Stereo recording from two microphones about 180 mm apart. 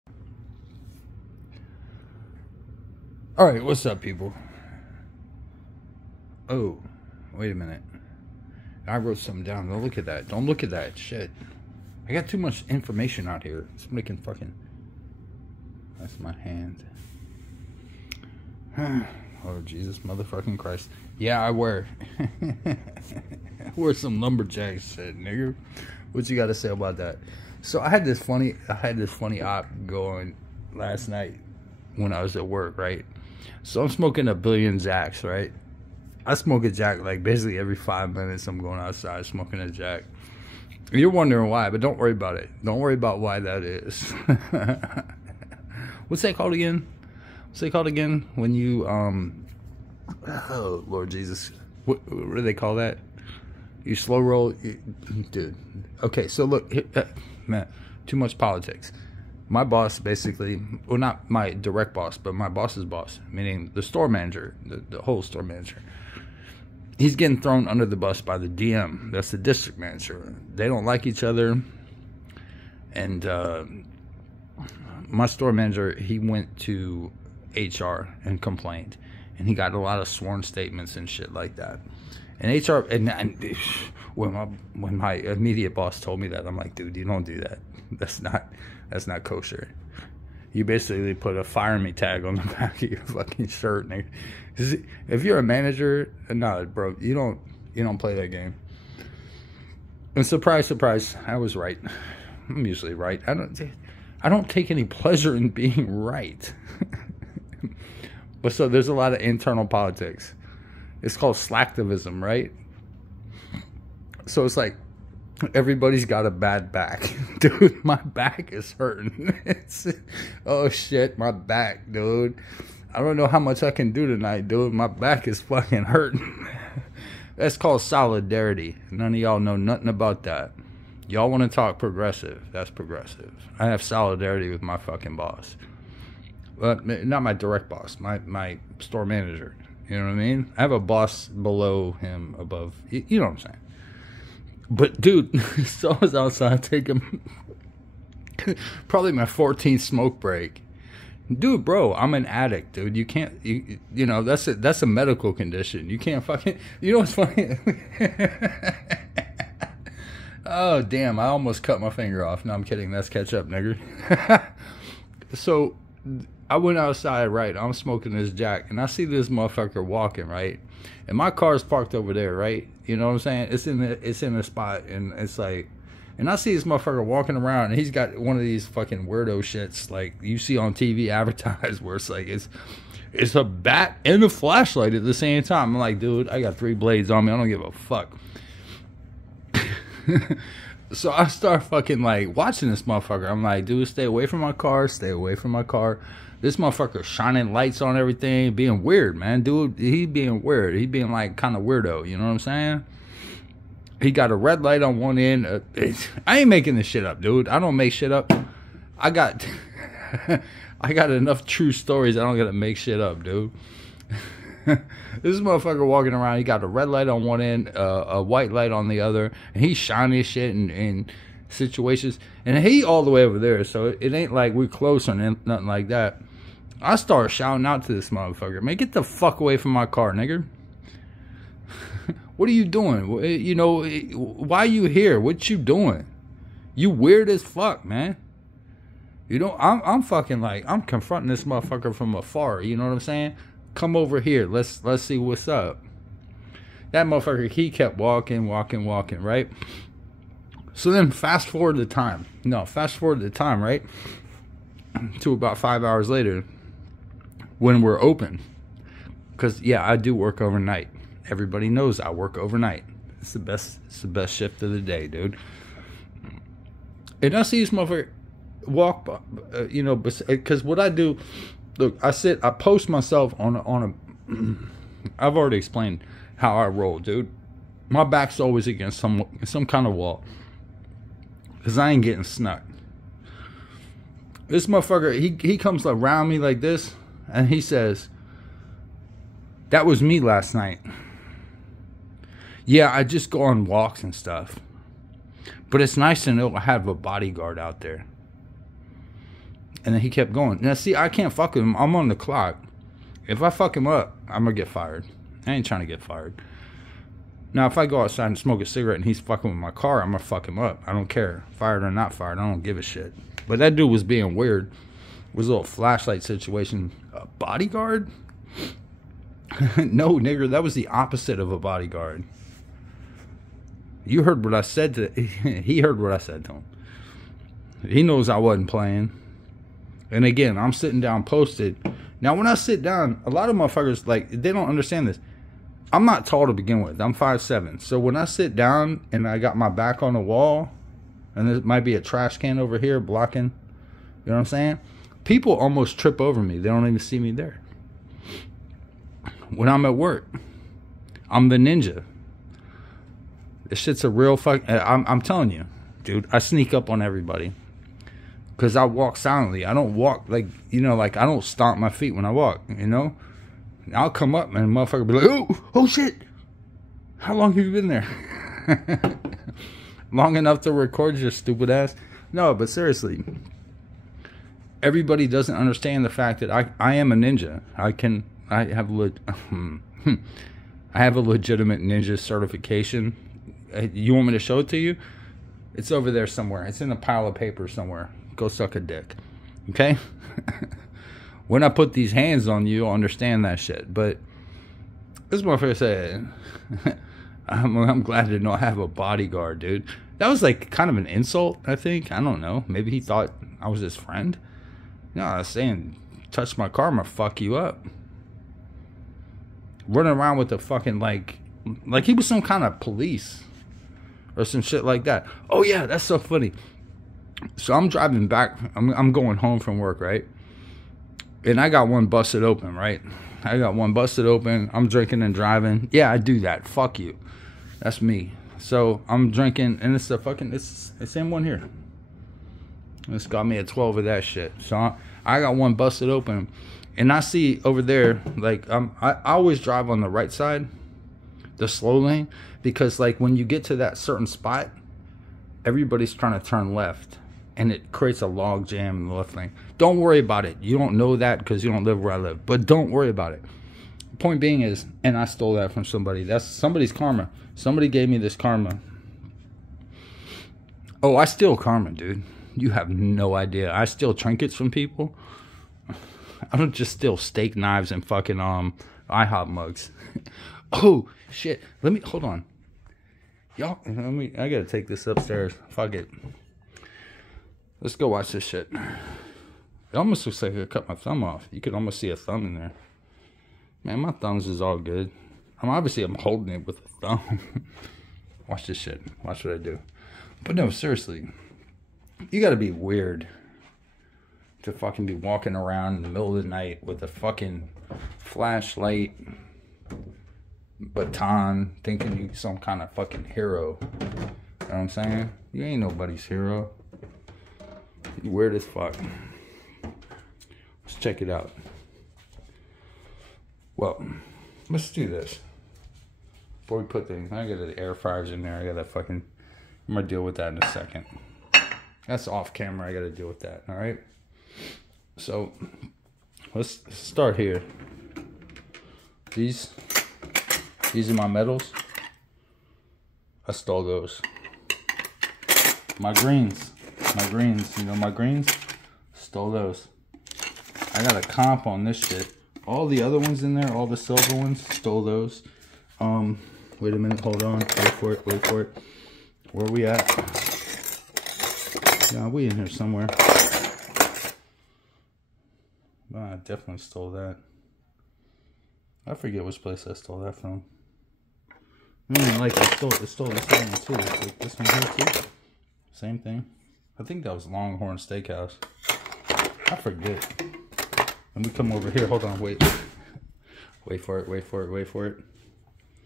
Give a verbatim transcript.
Alright, what's up, people? Oh, wait a minute. I wrote something down. Don't look at that. Don't look at that. Shit. I got too much information out here. Somebody can fucking... That's my hand. Oh, Jesus motherfucking Christ. Yeah, I wear... I wear some lumberjack shit, nigga. What you got to say about that? So I had this funny... I had this funny op going last night when I was at work, right? So I'm smoking a billion jacks, right? I smoke a jack like basically every five minutes. I'm going outside smoking a jack. You're wondering why, but don't worry about it. Don't worry about why that is. What's that called again? What's that called again? When you, um, oh, Lord Jesus. What, what do they call that? You slow roll? You, dude. Okay, so look, uh, man, too much politics. My boss basically, well, not my direct boss, but my boss's boss, meaning the store manager, the, the whole store manager. He's getting thrown under the bus by the D M. That's the district manager. They don't like each other. And uh, my store manager, he went to H R and complained. And he got a lot of sworn statements and shit like that. And H R, and, and when my when my immediate boss told me that, I'm like, dude, you don't do that. That's not that's not kosher. You basically put a fire me tag on the back of your fucking shirt, nigga. If you're a manager, no, bro, you don't you don't play that game. And surprise, surprise, I was right. I'm usually right. I don't I don't take any pleasure in being right. But so there's a lot of internal politics. It's called slacktivism, right? So it's like everybody's got a bad back. Dude, my back is hurting. It's, oh shit, my back, dude. I don't know how much I can do tonight, dude. My back is fucking hurting. That's called solidarity. None of y'all know nothing about that. Y'all want to talk progressive. That's progressive. I have solidarity with my fucking boss. Well, not my direct boss, my, my store manager. You know what I mean? I have a boss below him, above. You, you know what I'm saying? But, dude, so I was outside taking probably my fourteenth smoke break. Dude, bro, I'm an addict, dude. You can't, you, you know, that's a, that's a medical condition. You can't fucking, you know what's funny? Oh, damn, I almost cut my finger off. No, I'm kidding. That's ketchup, nigger. So, I went outside, right? I'm smoking this jack, and I see this motherfucker walking, right? And my car's parked over there, right? You know what I'm saying? It's in the, it's in a spot, and it's like, and I see this motherfucker walking around, and he's got one of these fucking weirdo shits like you see on T V advertised, where it's like it's, it's a bat and a flashlight at the same time. I'm like, dude, I got three blades on me. I don't give a fuck. So I start fucking like watching this motherfucker. I'm like, dude, stay away from my car. Stay away from my car. This motherfucker shining lights on everything, being weird, man. Dude, he being weird. He being like kind of weirdo. You know what I'm saying? He got a red light on one end. Uh, I ain't making this shit up, dude. I don't make shit up. I got, I got enough true stories. I don't gotta make shit up, dude. This motherfucker walking around. He got a red light on one end, uh, a white light on the other, and he's shining shit in, in situations. And he all the way over there, so it, it ain't like we're close or nothing like that. I start shouting out to this motherfucker, man, get the fuck away from my car, nigger. What are you doing? You know, why are you here? What you doing? You weird as fuck, man. You know, I'm, I'm fucking like, I'm confronting this motherfucker from afar. You know what I'm saying? Come over here. Let's, let's see what's up. That motherfucker, he kept walking, walking, walking, right? So then fast forward the time. No, fast forward the time, right? To about five hours later when we're open. Because, yeah, I do work overnight. Everybody knows I work overnight. It's the best, it's the best shift of the day, dude. And I see this motherfucker walk, uh, you know, because what I do, look, I sit, I post myself on a, on a, I've already explained how I roll, dude. My back's always against some, some kind of wall. Because I ain't getting snuck. This motherfucker, he, he comes around me like this, and he says, that was me last night. Yeah, I just go on walks and stuff. But it's nice to know I have a bodyguard out there. And then he kept going. Now, see, I can't fuck with him. I'm on the clock. If I fuck him up, I'm going to get fired. I ain't trying to get fired. Now, if I go outside and smoke a cigarette and he's fucking with my car, I'm going to fuck him up. I don't care. Fired or not fired. I don't give a shit. But that dude was being weird. It was a little flashlight situation. A bodyguard? No, nigger. That was the opposite of a bodyguard. You heard what I said to... He heard what I said to him. He knows I wasn't playing. And again, I'm sitting down posted. Now, when I sit down, a lot of motherfuckers, like, they don't understand this. I'm not tall to begin with. I'm five seven. So when I sit down and I got my back on the wall, and there might be a trash can over here blocking, you know what I'm saying? People almost trip over me. They don't even see me there. When I'm at work, I'm the ninja. This shit's a real fuck. I'm, I'm telling you, dude, I sneak up on everybody. Because I walk silently. I don't walk like, you know, like I don't stomp my feet when I walk, you know? I'll come up and motherfucker be like, oh, oh shit. How long have you been there? Long enough to record your stupid ass? No, but seriously. Everybody doesn't understand the fact that I, I am a ninja. I can, I have, le I have a legitimate ninja certification. You want me to show it to you? It's over there somewhere. It's in a pile of paper somewhere. Go suck a dick. Okay? When I put these hands on you, you'll understand that shit. But this motherfucker said, I'm, I'm glad to not have a bodyguard, dude. That was like kind of an insult, I think. I don't know. Maybe he thought I was his friend. No, I was saying, touch my car, I'm gonna fuck you up. Running around with the fucking, like, like he was some kind of police or some shit like that. Oh, yeah, that's so funny. So I'm driving back. I'm, I'm going home from work, right? And I got one busted open, right? I got one busted open. I'm drinking and driving. Yeah, I do that. Fuck you. That's me. So I'm drinking, and it's the fucking, it's the same one here. It's got me a twelve of that shit. So I, I got one busted open, and I see over there, like, um, I, I always drive on the right side, the slow lane, because, like, when you get to that certain spot, everybody's trying to turn left. And it creates a log jam in the left lane. Don't worry about it. You don't know that because you don't live where I live. But don't worry about it. Point being is, and I stole that from somebody. That's somebody's karma. Somebody gave me this karma. Oh, I steal karma, dude. You have no idea. I steal trinkets from people. I don't just steal steak knives and fucking um IHOP mugs. Oh, shit. Let me, hold on. Y'all, let me, I gotta take this upstairs. Fuck it. Let's go watch this shit. It almost looks like I cut my thumb off. You could almost see a thumb in there. Man, my thumbs is all good. I'm obviously I'm holding it with a thumb. Watch this shit. Watch what I do. But no, seriously. You gotta be weird to fucking be walking around in the middle of the night with a fucking flashlight, baton, thinking you're some kind of fucking hero. You know what I'm saying? You ain't nobody's hero. You weird as fuck. Let's check it out. Well, let's do this. Before we put things, I got the air fryers in there. I gotta fucking, I'm gonna deal with that in a second. That's off camera. I gotta deal with that. All right. So let's start here. These, these are my medals. I stole those. My greens. My greens, you know my greens? Stole those. I got a comp on this shit. All the other ones in there, all the silver ones, stole those. Um, wait a minute, hold on. Wait for it, wait for it. Where are we at? Yeah, we in here somewhere. Oh, I definitely stole that. I forget which place I stole that from. I mean, like, I stole, I stole this one too. Like this one here too. Same thing. I think that was Longhorn Steakhouse. I forget. Let me come over here. Hold on. Wait. Wait for it. Wait for it. Wait for it.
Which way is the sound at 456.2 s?
Centre (ahead or behind).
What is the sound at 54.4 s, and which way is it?
Speech, 25° left (ahead or behind).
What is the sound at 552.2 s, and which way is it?
Speech, centre (ahead or behind).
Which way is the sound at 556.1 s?
5° right (ahead or behind).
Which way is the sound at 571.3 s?
10° left (ahead or behind).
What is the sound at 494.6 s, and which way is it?
A man's voice, 10° left (ahead or behind).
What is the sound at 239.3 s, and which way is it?
Speech, 5° left (ahead or behind).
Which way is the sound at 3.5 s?
5° left (ahead or behind).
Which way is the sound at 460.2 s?
Centre (ahead or behind).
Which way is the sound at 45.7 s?
10° left (ahead or behind).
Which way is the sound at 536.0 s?
10° right (ahead or behind).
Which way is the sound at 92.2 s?
10° left (ahead or behind).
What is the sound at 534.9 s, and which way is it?
Coin, 35° left (ahead or behind).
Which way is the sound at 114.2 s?
15° left (ahead or behind).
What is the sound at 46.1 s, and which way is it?
Speech, 10° left (ahead or behind).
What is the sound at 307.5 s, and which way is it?
Speech, 5° left (ahead or behind).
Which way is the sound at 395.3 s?
Centre (ahead or behind).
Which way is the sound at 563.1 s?
Centre (ahead or behind).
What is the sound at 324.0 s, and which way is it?
Speech, 10° left (ahead or behind).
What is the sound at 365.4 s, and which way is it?
Speech, 15° left (ahead or behind).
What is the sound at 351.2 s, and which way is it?
Speech, 5° left (ahead or behind).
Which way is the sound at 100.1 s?
15° left (ahead or behind).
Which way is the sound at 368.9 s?
Centre (ahead or behind).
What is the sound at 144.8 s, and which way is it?
Speech, 10° left (ahead or behind).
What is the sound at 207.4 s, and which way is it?
A man's voice, 5° left (ahead or behind).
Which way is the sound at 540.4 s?
20° left (ahead or behind).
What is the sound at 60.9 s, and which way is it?
Speech, 5° left (ahead or behind).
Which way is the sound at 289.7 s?
10° left (ahead or behind).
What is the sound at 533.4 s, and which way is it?
Speech, centre (ahead or behind).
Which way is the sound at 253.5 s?
10° left (ahead or behind).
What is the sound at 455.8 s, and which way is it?
Speech, 10° left (ahead or behind).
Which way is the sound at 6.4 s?
10° left (ahead or behind).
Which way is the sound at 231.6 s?
Centre (ahead or behind).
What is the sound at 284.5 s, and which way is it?
Speech, 5° left (ahead or behind).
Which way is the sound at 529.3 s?
Centre (ahead or behind).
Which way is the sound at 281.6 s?
5° left (ahead or behind).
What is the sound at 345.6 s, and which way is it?
Speech, 5° right (ahead or behind).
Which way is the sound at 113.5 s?
20° left (ahead or behind).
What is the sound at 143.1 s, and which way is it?
Speech, 10° left (ahead or behind).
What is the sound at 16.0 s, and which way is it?
Speech, 5° left (ahead or behind).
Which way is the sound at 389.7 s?
Centre (ahead or behind).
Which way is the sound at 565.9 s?
5° right (ahead or behind).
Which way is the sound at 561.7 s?
10° left (ahead or behind).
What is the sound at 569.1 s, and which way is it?
Typewriter, 45° left (ahead or behind).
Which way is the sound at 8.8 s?
5° left (ahead or behind).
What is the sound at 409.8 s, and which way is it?
A man's voice, centre (ahead or behind).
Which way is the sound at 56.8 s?
5° left (ahead or behind).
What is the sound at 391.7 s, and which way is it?
Speech, 10° left (ahead or behind).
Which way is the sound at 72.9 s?
5° left (ahead or behind).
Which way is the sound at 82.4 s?
10° left (ahead or behind).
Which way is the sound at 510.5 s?
15° left (ahead or behind).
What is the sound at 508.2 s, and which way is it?
Speech, 5° left (ahead or behind).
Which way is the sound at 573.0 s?
Centre (ahead or behind).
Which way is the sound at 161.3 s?
Centre (ahead or behind).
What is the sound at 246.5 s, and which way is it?
Speech, centre (ahead or behind).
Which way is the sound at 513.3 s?
5° left (ahead or behind).